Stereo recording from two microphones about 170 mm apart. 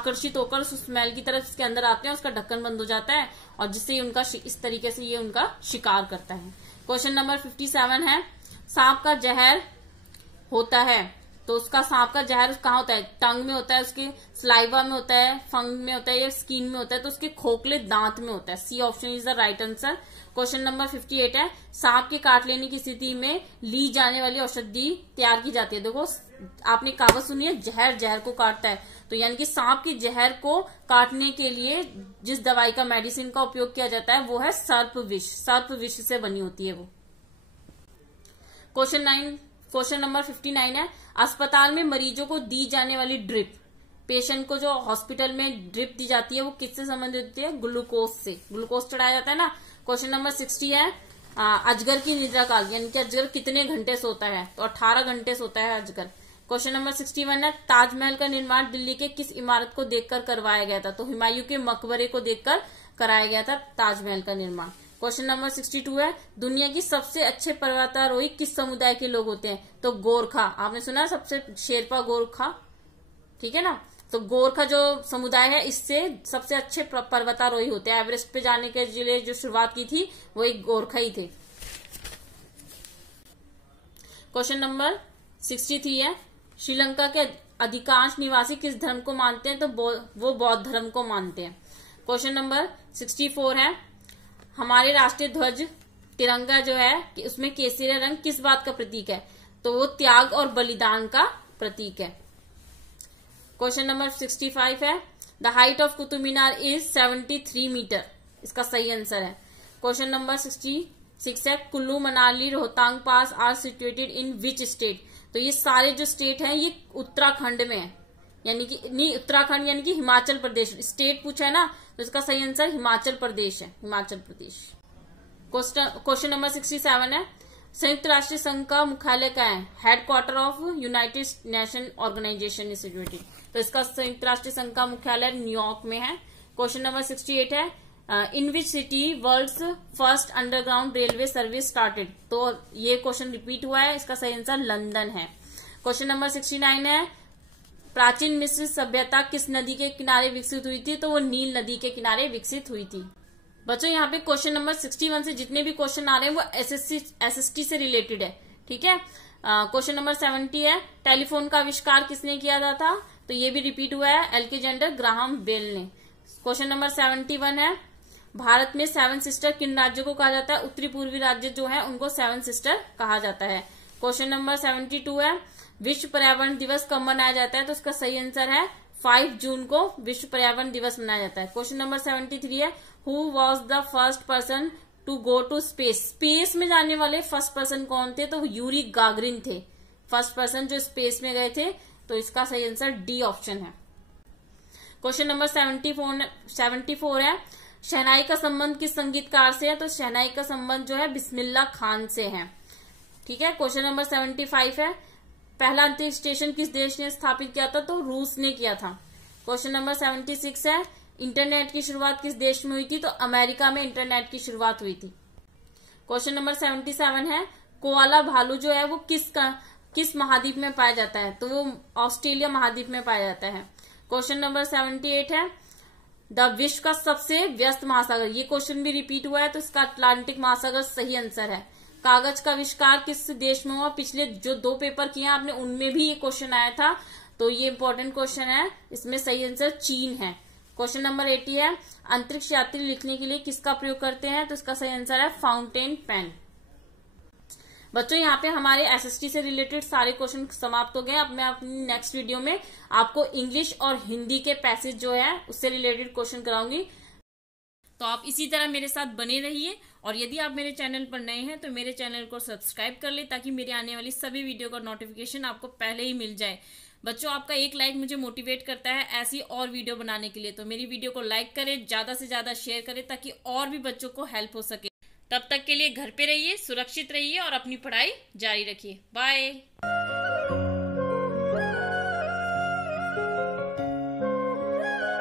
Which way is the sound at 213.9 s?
20° left (ahead or behind).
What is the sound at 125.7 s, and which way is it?
A woman's voice, 20° left (ahead or behind).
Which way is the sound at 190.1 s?
20° left (ahead or behind).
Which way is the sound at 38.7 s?
25° left (ahead or behind).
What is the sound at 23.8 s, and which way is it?
A woman's voice, 20° left (ahead or behind).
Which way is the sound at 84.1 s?
25° left (ahead or behind).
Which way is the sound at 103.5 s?
20° left (ahead or behind).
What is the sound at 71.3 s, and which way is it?
A woman's voice, 20° left (ahead or behind).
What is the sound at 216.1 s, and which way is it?
A woman's voice, 25° left (ahead or behind).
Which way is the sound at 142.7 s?
20° left (ahead or behind).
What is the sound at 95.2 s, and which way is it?
A woman's voice, 25° left (ahead or behind).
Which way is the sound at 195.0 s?
20° left (ahead or behind).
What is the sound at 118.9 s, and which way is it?
A woman's voice, 25° left (ahead or behind).